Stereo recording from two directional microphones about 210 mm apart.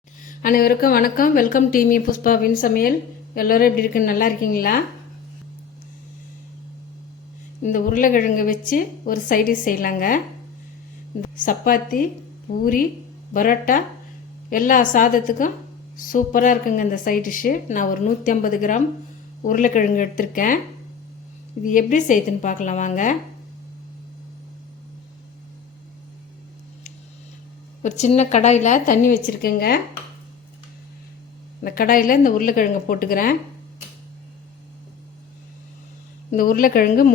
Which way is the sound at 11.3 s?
40° left (ahead or behind).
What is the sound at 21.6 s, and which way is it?
A woman's voice, 40° left (ahead or behind).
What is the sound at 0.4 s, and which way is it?
A woman's voice, 45° left (ahead or behind).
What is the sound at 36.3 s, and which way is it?
A woman's voice, 40° left (ahead or behind).